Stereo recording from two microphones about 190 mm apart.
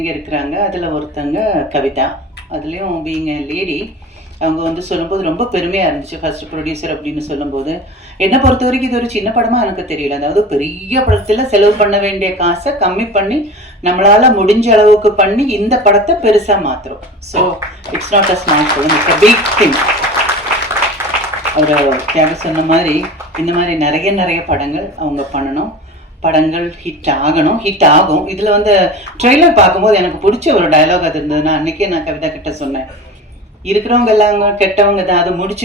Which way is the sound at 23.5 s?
35° right (ahead or behind).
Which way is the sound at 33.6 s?
35° right (ahead or behind).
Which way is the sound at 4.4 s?
35° right (ahead or behind).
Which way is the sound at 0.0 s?
35° right (ahead or behind).